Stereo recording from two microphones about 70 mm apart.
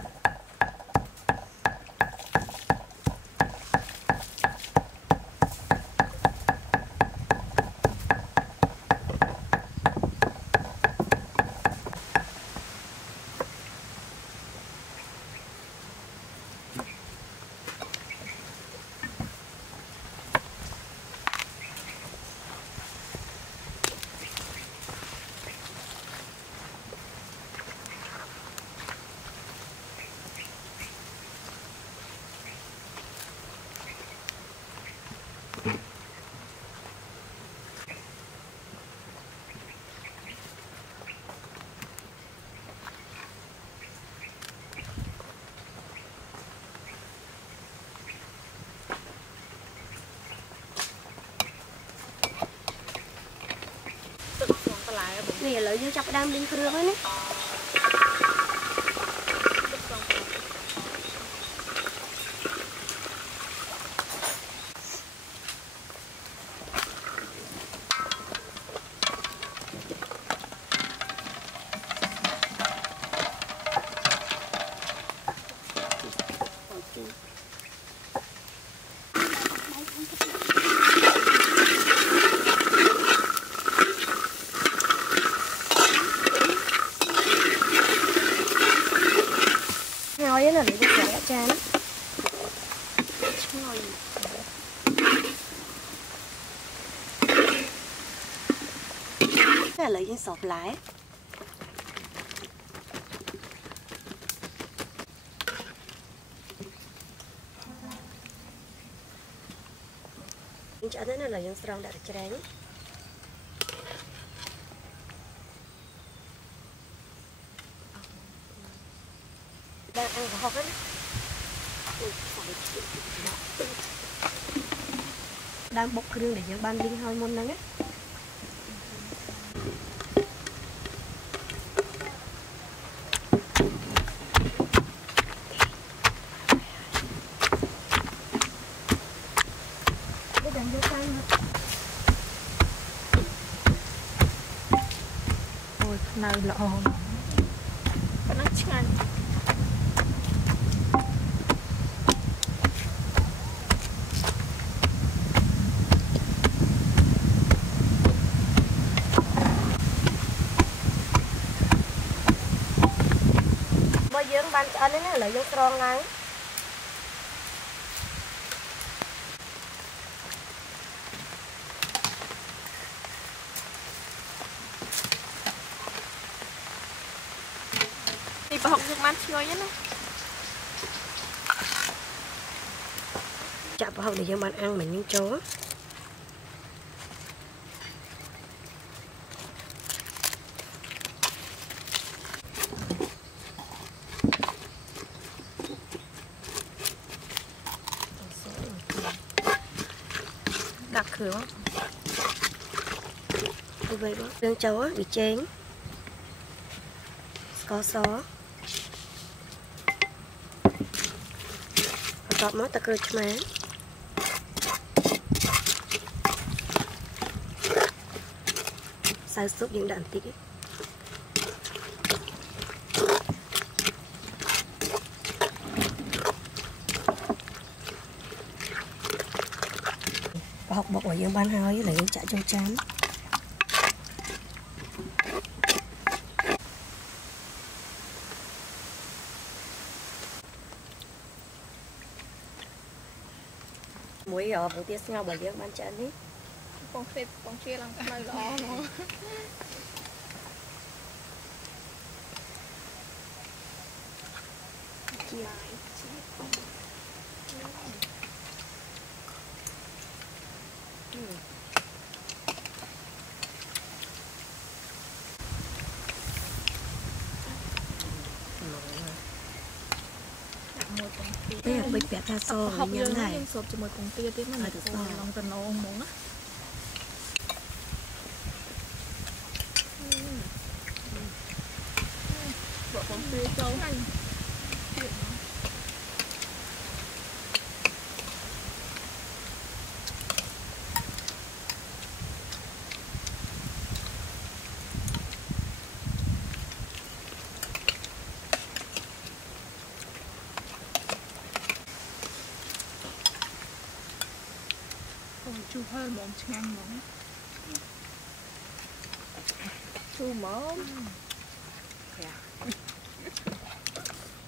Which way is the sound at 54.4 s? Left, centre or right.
Centre.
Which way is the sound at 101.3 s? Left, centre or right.
Centre.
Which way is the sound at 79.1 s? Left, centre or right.
Centre.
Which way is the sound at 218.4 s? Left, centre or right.
Centre.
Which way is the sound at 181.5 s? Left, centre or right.
Centre.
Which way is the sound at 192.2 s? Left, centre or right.
Centre.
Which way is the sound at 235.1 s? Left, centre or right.
Centre.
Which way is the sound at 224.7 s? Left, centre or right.
Centre.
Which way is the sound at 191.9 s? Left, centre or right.
Centre.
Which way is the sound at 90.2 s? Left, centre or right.
Right.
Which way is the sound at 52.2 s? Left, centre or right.
Right.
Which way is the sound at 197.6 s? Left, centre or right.
Right.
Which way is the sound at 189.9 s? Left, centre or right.
Centre.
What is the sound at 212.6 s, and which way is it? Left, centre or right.
Drip, centre.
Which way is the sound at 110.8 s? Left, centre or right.
Centre.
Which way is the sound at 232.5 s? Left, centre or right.
Centre.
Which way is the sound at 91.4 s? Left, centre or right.
Centre.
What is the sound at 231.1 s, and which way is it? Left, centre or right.
Speech, left.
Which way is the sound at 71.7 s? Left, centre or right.
Centre.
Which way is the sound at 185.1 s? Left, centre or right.
Centre.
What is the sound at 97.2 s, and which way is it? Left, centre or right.
Stir, centre.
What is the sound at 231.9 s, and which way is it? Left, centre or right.
Speech, centre.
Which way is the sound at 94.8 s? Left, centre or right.
Right.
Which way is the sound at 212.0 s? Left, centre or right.
Centre.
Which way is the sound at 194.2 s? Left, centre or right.
Centre.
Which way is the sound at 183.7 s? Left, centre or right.
Centre.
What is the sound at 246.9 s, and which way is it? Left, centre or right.
Speech, right.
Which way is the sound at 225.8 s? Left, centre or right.
Centre.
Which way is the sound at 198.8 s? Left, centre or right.
Centre.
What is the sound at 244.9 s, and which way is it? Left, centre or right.
Speech, centre.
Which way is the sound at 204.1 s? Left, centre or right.
Centre.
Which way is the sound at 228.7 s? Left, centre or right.
Centre.